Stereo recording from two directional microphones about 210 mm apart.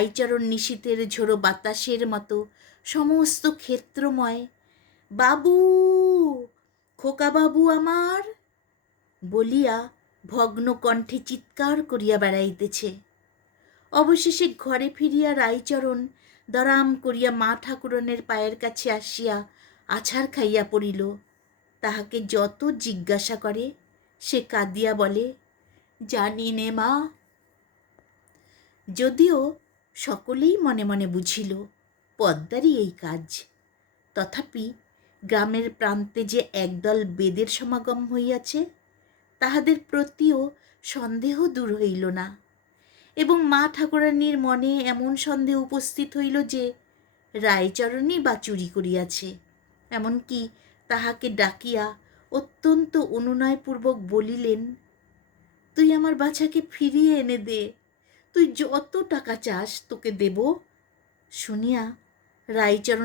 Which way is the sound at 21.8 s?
50° left (ahead or behind).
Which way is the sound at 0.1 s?
50° left (ahead or behind).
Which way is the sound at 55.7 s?
50° left (ahead or behind).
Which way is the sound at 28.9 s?
45° left (ahead or behind).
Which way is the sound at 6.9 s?
45° left (ahead or behind).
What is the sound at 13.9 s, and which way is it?
Speech, 50° left (ahead or behind).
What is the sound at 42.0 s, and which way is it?
Speech, 50° left (ahead or behind).